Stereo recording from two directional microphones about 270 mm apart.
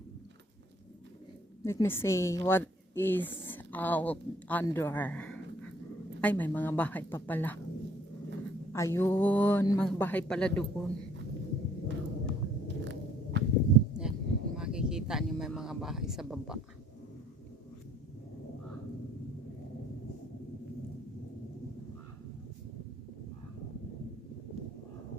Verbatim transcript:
Let me see what is out under. Ay, may mga bahay pa pala. Ayun, mga bahay pala doon. Yan, makikita niyo may mga bahay sa baba.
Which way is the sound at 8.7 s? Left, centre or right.
Centre.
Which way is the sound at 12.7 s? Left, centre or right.
Right.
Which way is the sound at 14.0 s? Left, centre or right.
Centre.